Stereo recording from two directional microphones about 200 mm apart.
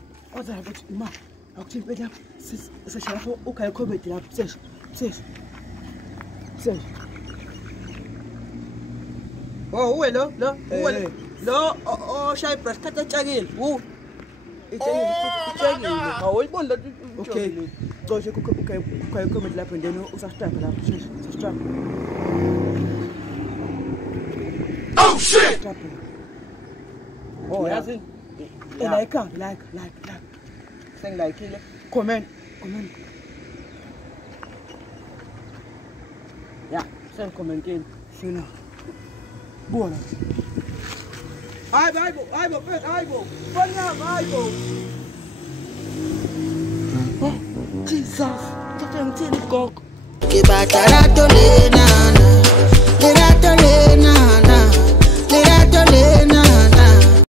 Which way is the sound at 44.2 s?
40° left (ahead or behind).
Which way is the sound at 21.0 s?
15° right (ahead or behind).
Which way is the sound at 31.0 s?
Centre (ahead or behind).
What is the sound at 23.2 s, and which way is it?
Vehicle, 30° right (ahead or behind).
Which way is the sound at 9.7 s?
Centre (ahead or behind).